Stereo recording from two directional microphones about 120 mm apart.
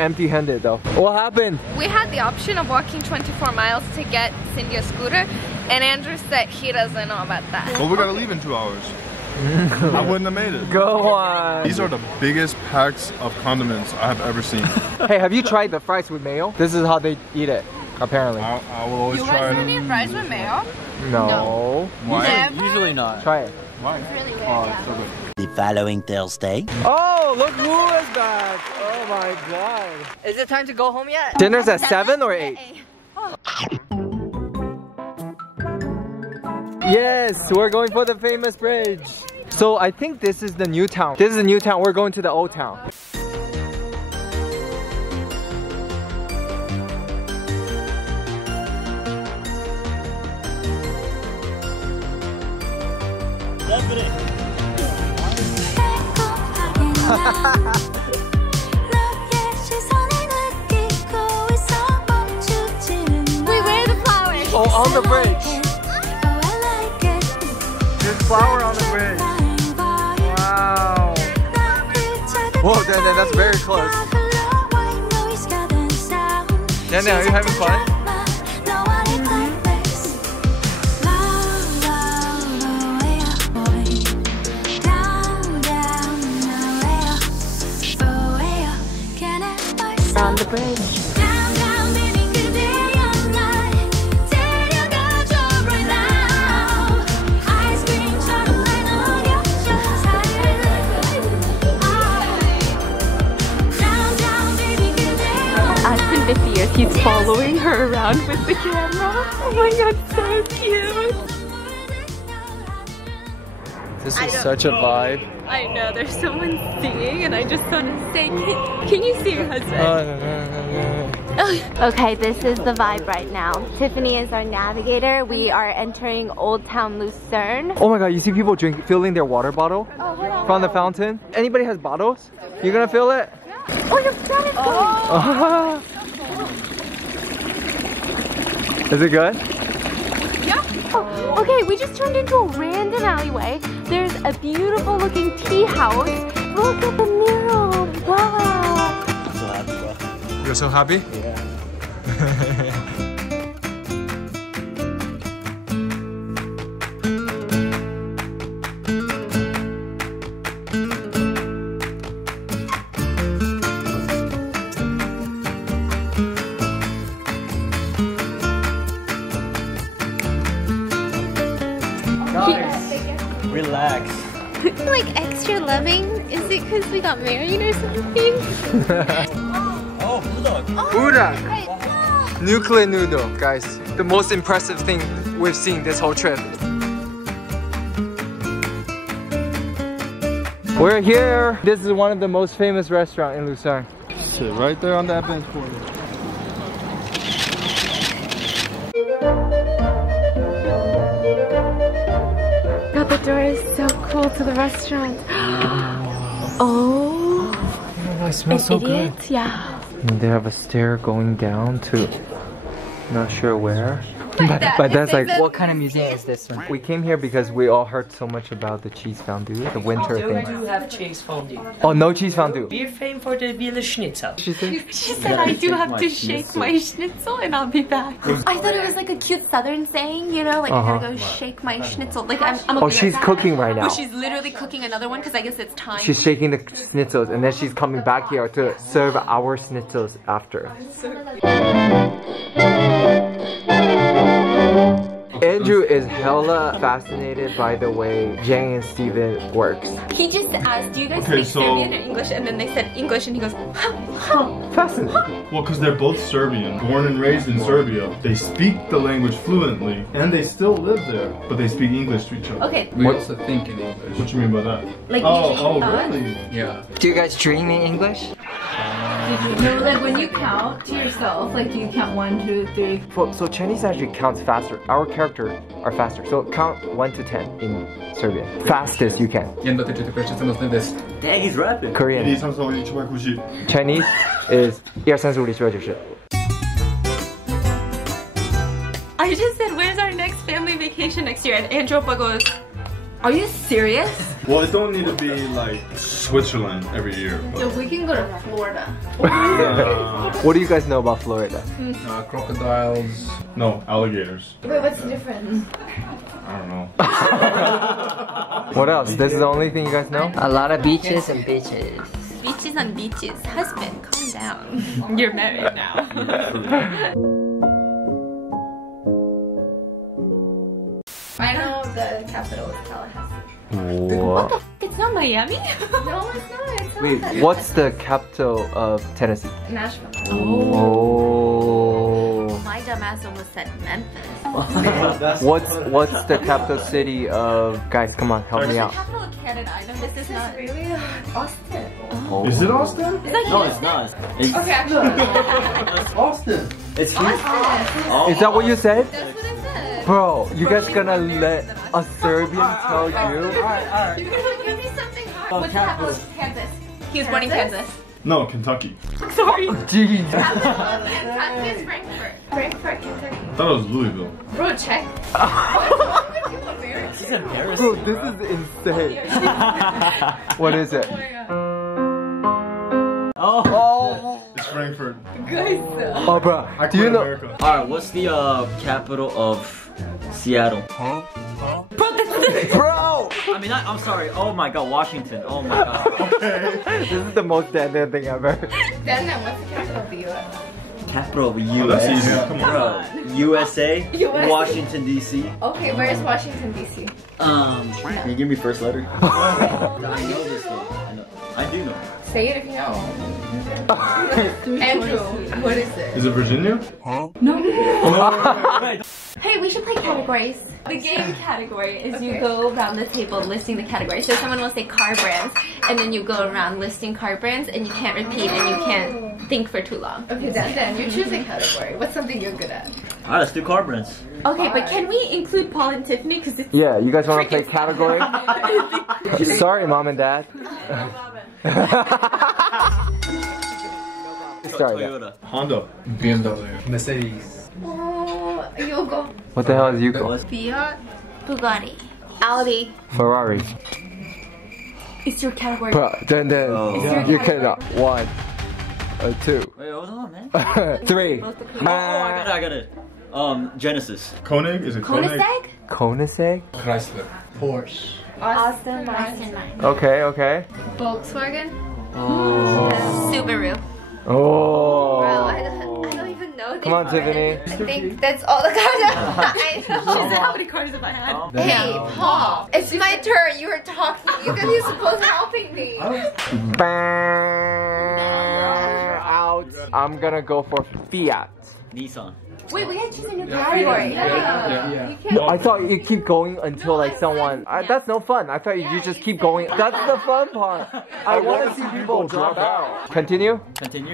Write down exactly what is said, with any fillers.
empty-handed though. What happened? We had the option of walking twenty-four miles to get Cindy a scooter, and Andrew said he doesn't know about that. Well, we gotta leave in two hours. I wouldn't have made it. Go on. These are the biggest packs of condiments I have ever seen. Hey, have you tried the fries with mayo? This is how they eat it, apparently. I, I will always you try it. You guys eat fries with mayo? No. no. Why? Never? Usually not. Try it. Why? It's really good. Oh, it's so good. The following Thursday. Oh, look who is back. Oh my god. Is it time to go home yet? Dinner's at seven or eight? Oh. Yes, we're going for the famous bridge. So I think this is the new town. This is the new town. We're going to the old town. Wait, where are the flowers? Oh, on the bridge. There's flower on the bridge. Wow. Whoa, Daniel, that's very close. Daniel, are you having fun? On the bridge. Aspen fifty years, he's following her around with the camera. Oh my god, so cute. This is such a vibe. I know, there's someone singing and I just want to say, can, can you see your husband? Oh, no, no, no, no. Okay, this is the vibe right now. Tiffany is our navigator. We are entering Old Town Lucerne. Oh my god, you see people drink, filling their water bottle oh, hold on, from the fountain? Anybody has bottles? You gonna fill it? Yeah. Oh, your dad is oh. oh. Is it good? Oh, okay, we just turned into a random alleyway. There's a beautiful looking tea house. Look at the mural. Wow. I'm so happy, bro. You're so happy? Yeah. Relax. Like extra loving? Is it because we got married or something? Oh, udon. Oh, udon. Oh. Nuclear noodle, guys. The most impressive thing we've seen this whole trip. We're here. This is one of the most famous restaurants in Lucerne. Sit right there on that bench corner. The door is so cool to the restaurant. Oh, oh it smells so idiot. Good. Yeah. And they have a stair going down to not sure where. But, that, but that's like, what kind of museum is this one? We came here because we all heard so much about the cheese fondue, the winter oh, thing. We do have cheese fondue. Oh, no cheese fondue. We're famous for the Wiener Schnitzel. She said, she said I do have to shake schnitzel. my schnitzel and I'll be back. I thought it was like a cute southern saying, you know, like uh-huh. I gotta go shake my schnitzel. Like I'm, I'm oh, she's like cooking right now. But she's literally cooking another one because I guess it's time. She's shaking the schnitzels and then she's coming back here to serve our schnitzels after. Andrew is hella fascinated by the way Jang and Steven works. He just asked, do you guys okay, speak so Serbian or English? And then they said English and he goes, huh, huh. Fascinating. Well, because they're both Serbian, born and raised in Serbia. They speak the language fluently and they still live there, but they speak English to each other. Okay. We what? also think in What you mean by that? Like, oh, oh, really? Yeah. Do you guys dream in English? Did you know, like when you count to yourself, like do you count one, two, three? So, so Chinese actually counts faster. Our characters are faster. So count one to ten in Serbian. Fastest you can. Dang, he's rapping. Korean. Chinese is one, two, three, four, five, six. I just said, where's our next family vacation next year? And Andrew goes, are you serious? Well, it don't need to be like Switzerland every year. So we can go to Florida. Uh, what do you guys know about Florida? Mm. Uh, crocodiles. No, alligators. Wait, what's the difference? I don't know. What else? This is the only thing you guys know? A lot of beaches and beaches. Beaches and beaches. Husband, calm down. You're married now. I know the capital is Tallahassee. What? What the f? It's not Miami? No, it's not. It's not. Wait, what's the capital of Tennessee? Nashville. Oh. oh. My dumbass almost said Memphis. what's what's the capital city of? Guys, come on, help me out. The capital of Canada. I know this is not really Austin. Oh. Is it Austin? Is that no, it's not. It's okay, actually. It's Austin. It's Austin. Oh. Is that what you said? That's what I said. Bro, you guys gonna let a Serbian tell you? Alright, alright. You're gonna give me something hard. What's the capital of Kansas? He was born in Kansas. No, Kentucky. Sorry. Jeez. Kentucky is Frankfurt. Frankfurt, Kentucky. I thought it was Louisville. Bro, check. This is embarrassing. Bro, this is insane. What is it? Oh my god. Oh. oh. It's Frankfurt. Guys. Oh, bro. I do you know? Alright, what's the uh, capital of Seattle? Huh? Huh? Bro, that's Bro! I mean, I, I'm sorry. Oh my god, Washington. Oh my god. Okay. This is the most Dandan thing ever. Dandan, what's the capital of the U S? Capital of the U S? Oh, that's easy. Come on. Bro, U S A? U S A? Washington, D C Okay, where is Washington, D C? Um, no. Can you give me first letter? I know this one. I know. I do know. Say it if you know. Andrew, what is it? Is it Virginia? Huh? No. Hey, we should play categories. The game category is okay. You go around the table listing the categories. So someone will say car brands, and then you go around listing car brands, and you can't repeat, and you can't think for too long. Okay, then, then you choose a category. What's something you're good at? Alright, let's do car brands. Okay, but can we include Paul and Tiffany? Because it's yeah, you guys want to play category? Sorry, mom and dad. Sorry, Toyota. Honda. B M W. Mercedes. Oh, Yugo. What the hell is Yugo? Fiat. Bugatti. Audi. Ferrari. It's your category. Bro, then then oh. yeah. you cannot. One, uh, two. Wait, hold on, man. Three. Oh, oh, I got it, I got it. Um, Genesis. Koenig? Is it Koenig? Koenigsegg? Koenigsegg? Chrysler. Porsche. Aston Martin. Okay, okay. Volkswagen. Oh. Subaru. Oh. Bro, I don't, I don't even know. Come on, Tiffany. I think that's all the cars I know. She said how many cars have I had? Um, hey, Paul. It's my turn. You were talking. You guys are supposed to helping me. Out. I'm gonna go for Fiat. Nissan. Wait, we had to choose a new category. Yeah, yeah, yeah, yeah. You can't. I thought you keep going until no, like someone. I, that's no fun. I thought you, yeah, you just you keep going. That's the fun part. I want to see people drop out. Continue. Continue.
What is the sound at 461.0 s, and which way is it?
Speech, 10° left (ahead or behind).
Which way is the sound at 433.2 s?
Centre (ahead or behind).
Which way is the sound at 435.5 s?
10° right (ahead or behind).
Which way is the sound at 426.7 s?
25° left (ahead or behind).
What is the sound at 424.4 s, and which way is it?
A woman's voice, 15° right (ahead or behind).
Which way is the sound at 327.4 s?
10° right (ahead or behind).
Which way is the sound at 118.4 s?
15° right (ahead or behind).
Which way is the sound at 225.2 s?
20° left (ahead or behind).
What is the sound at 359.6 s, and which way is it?
A woman's voice, 15° right (ahead or behind).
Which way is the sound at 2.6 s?
10° right (ahead or behind).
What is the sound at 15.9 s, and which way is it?
A man's voice, 20° left (ahead or behind).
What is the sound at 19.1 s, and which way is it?
A man's voice, 20° right (ahead or behind).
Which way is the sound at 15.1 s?
Centre (ahead or behind).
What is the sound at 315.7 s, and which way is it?
Speech, 15° left (ahead or behind).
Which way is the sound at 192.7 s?
10° right (ahead or behind).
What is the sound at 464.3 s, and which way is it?
A woman's voice, 20° right (ahead or behind).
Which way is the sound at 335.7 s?
15° right (ahead or behind).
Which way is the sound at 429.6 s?
25° right (ahead or behind).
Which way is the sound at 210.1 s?
15° right (ahead or behind).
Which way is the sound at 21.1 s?
20° right (ahead or behind).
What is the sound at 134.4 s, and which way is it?
A woman's voice, 15° left (ahead or behind).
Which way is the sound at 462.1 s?
20° left (ahead or behind).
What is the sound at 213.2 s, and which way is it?
Speech, 15° right (ahead or behind).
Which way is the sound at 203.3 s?
15° left (ahead or behind).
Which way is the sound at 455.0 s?
15° right (ahead or behind).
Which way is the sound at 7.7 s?
15° left (ahead or behind).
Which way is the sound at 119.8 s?
10° left (ahead or behind).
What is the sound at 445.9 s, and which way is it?
Speech, 25° left (ahead or behind).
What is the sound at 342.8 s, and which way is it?
Music, 15° right (ahead or behind).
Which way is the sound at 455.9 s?
20° left (ahead or behind).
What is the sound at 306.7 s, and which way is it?
Chuckle, 15° left (ahead or behind).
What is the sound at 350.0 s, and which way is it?
Speech, 15° left (ahead or behind).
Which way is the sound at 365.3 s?
15° left (ahead or behind).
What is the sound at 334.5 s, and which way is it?
Speech, 20° left (ahead or behind).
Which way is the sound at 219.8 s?
10° left (ahead or behind).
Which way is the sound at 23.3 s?
20° left (ahead or behind).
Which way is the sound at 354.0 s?
15° right (ahead or behind).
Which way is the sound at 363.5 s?
15° left (ahead or behind).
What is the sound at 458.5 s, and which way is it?
A woman's voice, 20° right (ahead or behind).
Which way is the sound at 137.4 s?
15° left (ahead or behind).